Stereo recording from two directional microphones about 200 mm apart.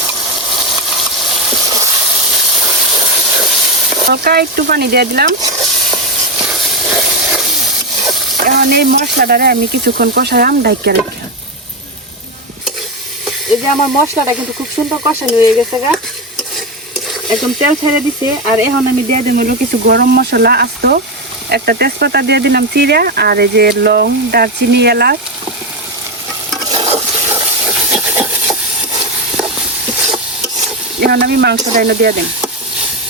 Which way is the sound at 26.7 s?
25° right (ahead or behind).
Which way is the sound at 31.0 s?
55° right (ahead or behind).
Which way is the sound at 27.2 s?
10° right (ahead or behind).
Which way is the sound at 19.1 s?
45° right (ahead or behind).